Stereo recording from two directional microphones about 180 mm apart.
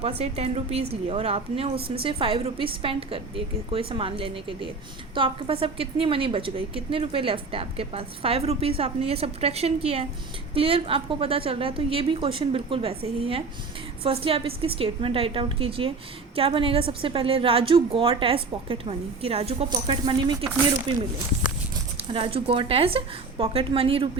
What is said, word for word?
पास से ten rupees लिए और आपने उसमें से फाइव रुपीज़ स्पेंड कर दिए कि कोई सामान लेने के लिए, तो आपके पास अब कितनी मनी बच गई, कितने रुपए लेफ्ट है आपके पास, फाइव रुपीज़। आपने ये सब्ट्रैक्शन किया है, क्लियर आपको पता चल रहा है। तो ये भी क्वेश्चन बिल्कुल वैसे ही है। फर्स्टली आप इसकी स्टेटमेंट राइट आउट कीजिए। क्या बनेगा सबसे पहले, Raju got as pocket money, कि राजू को पॉकेट मनी में कितने रुपये मिले, Raju got as pocket money रुपी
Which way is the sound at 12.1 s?
30° right (ahead or behind).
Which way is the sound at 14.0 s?
30° right (ahead or behind).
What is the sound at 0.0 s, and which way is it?
A woman's voice, 35° right (ahead or behind).